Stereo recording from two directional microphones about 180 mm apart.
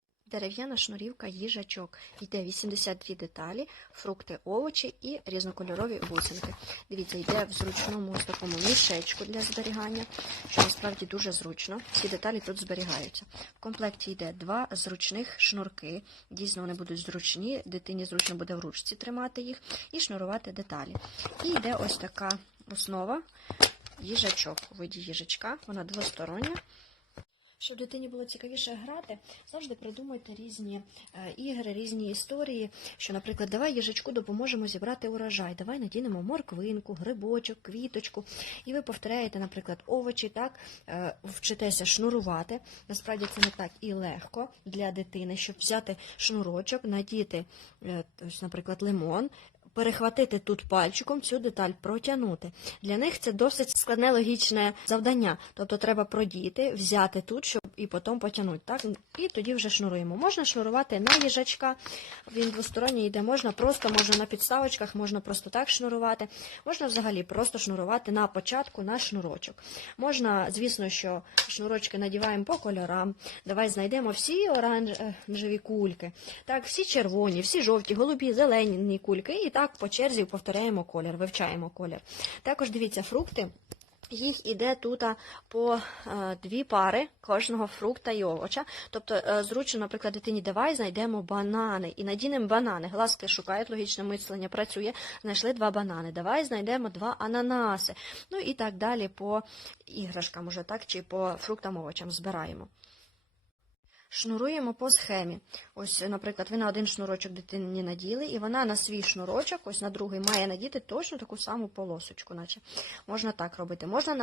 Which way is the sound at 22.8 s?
10° right (ahead or behind).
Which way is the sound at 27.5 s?
30° left (ahead or behind).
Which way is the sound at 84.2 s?
15° right (ahead or behind).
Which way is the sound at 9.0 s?
15° right (ahead or behind).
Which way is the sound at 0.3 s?
15° right (ahead or behind).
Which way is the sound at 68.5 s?
45° left (ahead or behind).